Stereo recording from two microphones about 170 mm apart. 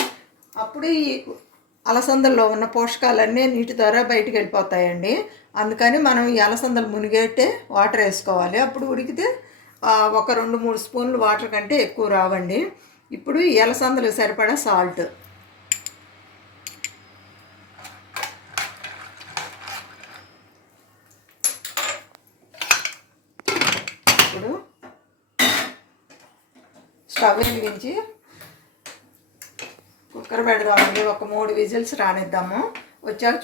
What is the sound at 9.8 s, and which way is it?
A woman's voice, 50° left (ahead or behind).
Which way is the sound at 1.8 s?
65° left (ahead or behind).